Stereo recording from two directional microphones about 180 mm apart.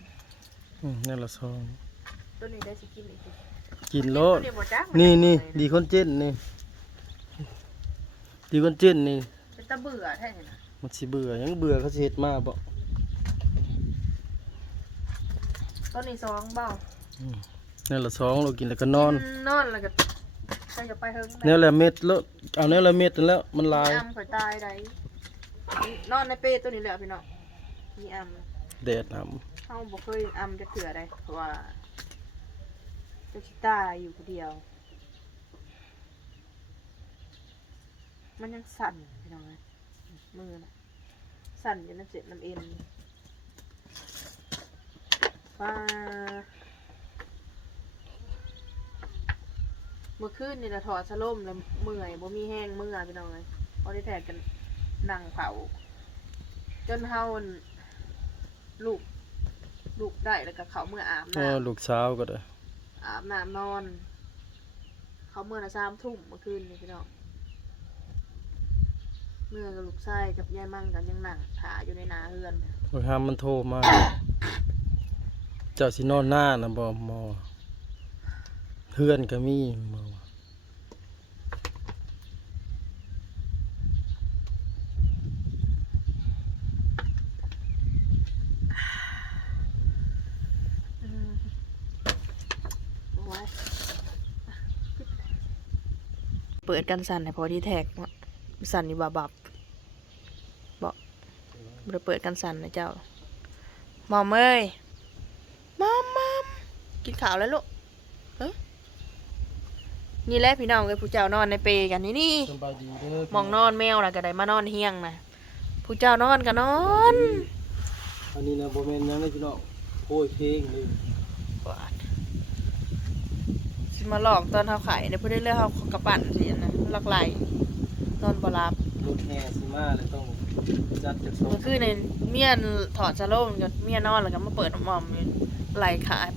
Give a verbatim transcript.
นั่นละซองตัวนี้ได้สิกินอีกกินโลนี่นี่ดีคนเจ็ดนี่ดีคนเจ็ดนี่เป็นตะเบื่อแท้เห็นนะมันสิเบื่อยังเบื่อเขาเฮ็ดมาบ่ตัวนี้ซองเบ้านั่นละซองเรากินแล้วก็นอนนอนแล้วก็ใครจะไปเฮิงเนี่ยแหละเม็ดแล้วเอาเนี่ยแหละเม็ดแล้วมันลายข่อยตายได้นอนในเป้ตัวนี้แหละพี่น้องมีอ่ำแดดอ่ำเขาบอกเคยอ่ำจะเกลือได้เพราะว่าจะชิตายอยู่คนเดียวมันยังสั่นพี่น้องเลยมือนะสั่นจนน้ำเจ็บน้ำเอ็นว่าเมื่อคืนนี่นะถอดสโลมแล้วเมื่อยบ่มีแห้งเมื่อยพี่น้องเลยพอได้แทกกันนั่งเผาจนเฮาลูกลูกได้แล้วก็เขาเมื่ออาบน้ำลูกเช้าก็ได้อาบน้ำนอนเขาเมื่อละสามทุ่มเมื่อคืนนี่พี่น้องเมื่อกับลูกไส้กับยายมั่งกันยังนั่งขาอยู่ในนาเฮือนโอ้ยห้ามมันโทรมาเจ้าสินอนหน้านะบ่มอเฮือนก็มีมอเปิดกันสั่นให้พอดีแท็กสั่นอยู่บับๆบอกเราเปิดกันสั่นนะเจ้ามอมเอ้ยมอมมอมกินข้าวแล้วลูกเฮ้ยนี่แหละพี่น้องเลยผู้เจ้านอนในเปกันนี่นี่มองนอนแมวนะก็ได้มานอนเฮียงนะผู้เจ้านอนกันนอนอันนี้นะโบแมนยังเลยพี่น้องโอ้ยเพลงเลยสิมาหลอกตอนเขาไข่เนี่ยเพื่อได้เลือกเขากระปั่นสินะหลักไหลนอนบลาบรถแห่ซิมาเลยต้องจัดจากโซ่มันคือในเมียนถอดซาโล่กับเมียนอนแล้วก็มาเปิดหม้อมไหลขา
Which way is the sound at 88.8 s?
5° left (ahead or behind).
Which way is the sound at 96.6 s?
15° right (ahead or behind).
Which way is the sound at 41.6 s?
15° left (ahead or behind).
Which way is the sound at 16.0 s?
15° left (ahead or behind).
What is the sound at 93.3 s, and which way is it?
Vehicle, 15° left (ahead or behind).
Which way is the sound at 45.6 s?
15° left (ahead or behind).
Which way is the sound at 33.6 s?
10° left (ahead or behind).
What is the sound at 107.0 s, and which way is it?
Speech, centre (ahead or behind).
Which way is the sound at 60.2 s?
10° left (ahead or behind).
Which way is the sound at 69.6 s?
Centre (ahead or behind).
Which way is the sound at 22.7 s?
35° left (ahead or behind).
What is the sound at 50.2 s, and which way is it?
Speech, centre (ahead or behind).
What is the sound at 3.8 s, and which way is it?
Speech, 5° left (ahead or behind).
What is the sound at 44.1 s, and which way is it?
Vehicle, 15° left (ahead or behind).